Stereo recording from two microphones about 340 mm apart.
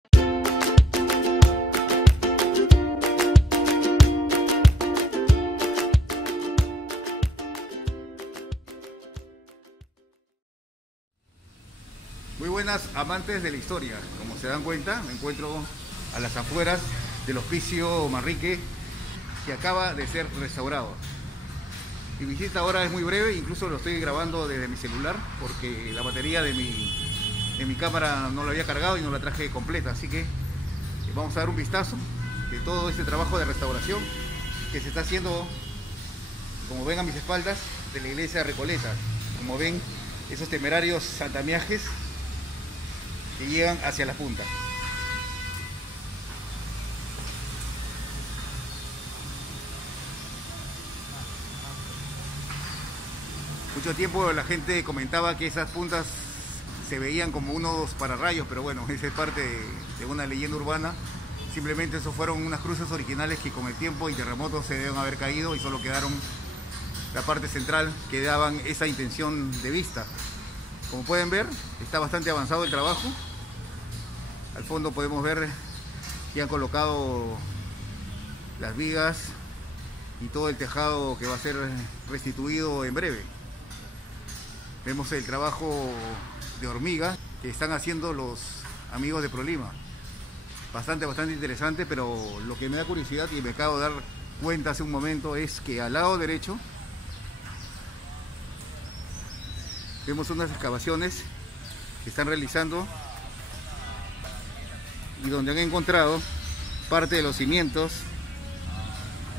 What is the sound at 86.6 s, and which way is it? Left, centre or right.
Speech, centre.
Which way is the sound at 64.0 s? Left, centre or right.
Centre.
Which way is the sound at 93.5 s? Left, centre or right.
Centre.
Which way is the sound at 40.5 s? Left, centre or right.
Centre.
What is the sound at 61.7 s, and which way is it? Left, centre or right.
Speech, centre.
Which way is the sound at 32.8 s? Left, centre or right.
Centre.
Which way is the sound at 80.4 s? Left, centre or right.
Centre.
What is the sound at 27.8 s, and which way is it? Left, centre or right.
Speech, centre.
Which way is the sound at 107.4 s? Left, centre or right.
Left.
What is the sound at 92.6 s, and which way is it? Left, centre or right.
Speech, left.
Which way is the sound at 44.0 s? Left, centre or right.
Centre.